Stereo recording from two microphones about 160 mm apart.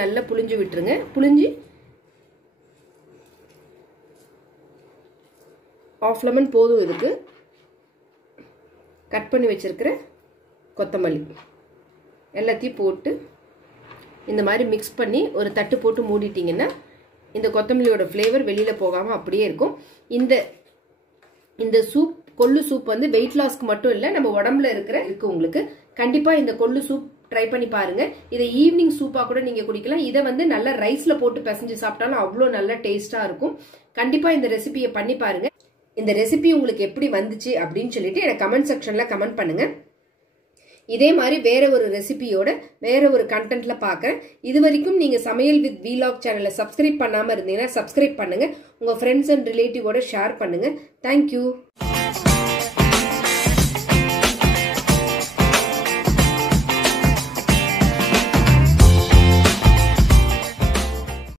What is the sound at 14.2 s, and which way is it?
Speech, 60° right (ahead or behind).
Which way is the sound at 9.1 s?
65° right (ahead or behind).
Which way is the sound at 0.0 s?
65° right (ahead or behind).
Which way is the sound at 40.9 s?
55° right (ahead or behind).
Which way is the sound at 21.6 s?
60° right (ahead or behind).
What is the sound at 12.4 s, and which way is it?
Speech, 60° right (ahead or behind).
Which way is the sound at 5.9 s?
50° right (ahead or behind).